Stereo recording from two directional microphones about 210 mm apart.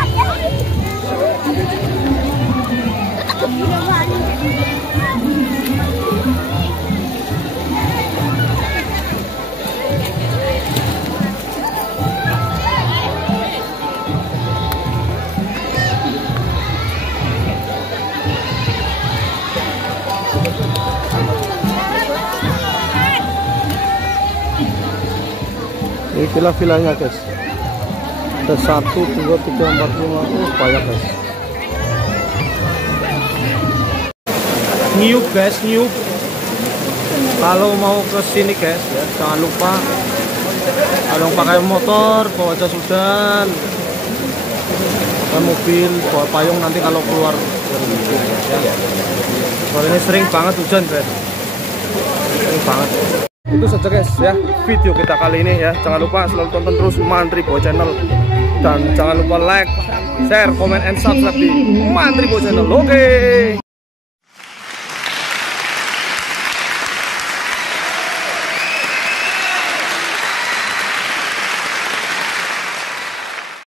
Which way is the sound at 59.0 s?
5° right (ahead or behind).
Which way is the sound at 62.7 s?
5° right (ahead or behind).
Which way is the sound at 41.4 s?
5° right (ahead or behind).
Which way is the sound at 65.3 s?
Centre (ahead or behind).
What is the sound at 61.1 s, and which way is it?
A man's voice, 40° right (ahead or behind).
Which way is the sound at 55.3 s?
10° right (ahead or behind).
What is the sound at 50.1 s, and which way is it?
Speech, 5° right (ahead or behind).